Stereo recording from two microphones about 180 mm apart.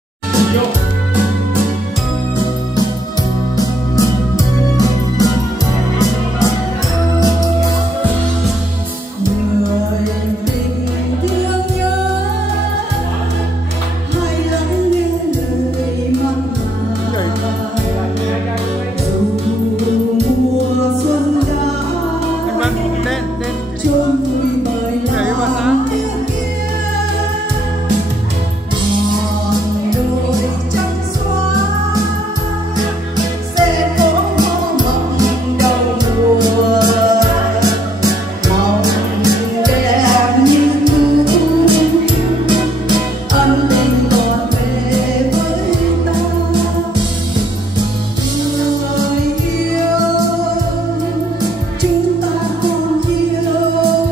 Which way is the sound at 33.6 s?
20° right (ahead or behind).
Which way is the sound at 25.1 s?
5° right (ahead or behind).